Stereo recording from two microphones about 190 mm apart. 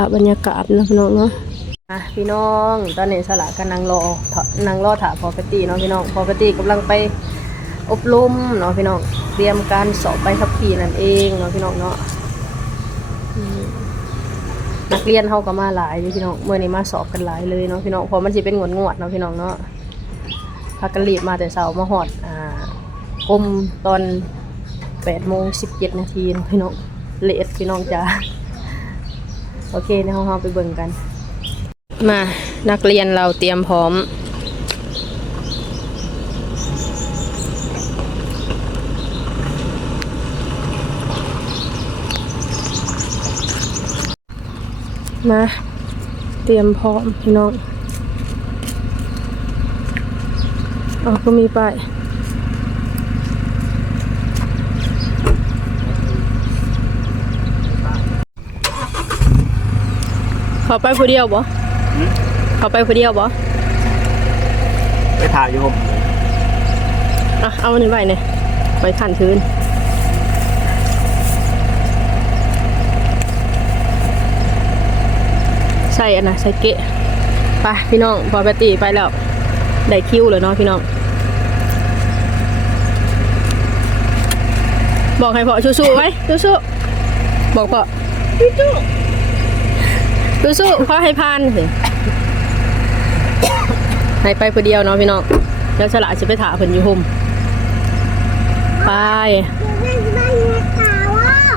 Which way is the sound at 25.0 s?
15° right (ahead or behind).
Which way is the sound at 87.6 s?
50° right (ahead or behind).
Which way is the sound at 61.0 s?
30° right (ahead or behind).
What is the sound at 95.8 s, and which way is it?
Speech, 35° right (ahead or behind).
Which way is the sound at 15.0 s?
15° right (ahead or behind).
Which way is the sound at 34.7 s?
25° left (ahead or behind).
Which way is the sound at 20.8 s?
15° right (ahead or behind).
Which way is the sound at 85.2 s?
35° right (ahead or behind).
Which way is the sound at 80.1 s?
40° right (ahead or behind).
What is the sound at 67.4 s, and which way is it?
Speech, 35° right (ahead or behind).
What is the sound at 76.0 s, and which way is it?
Speech, 40° right (ahead or behind).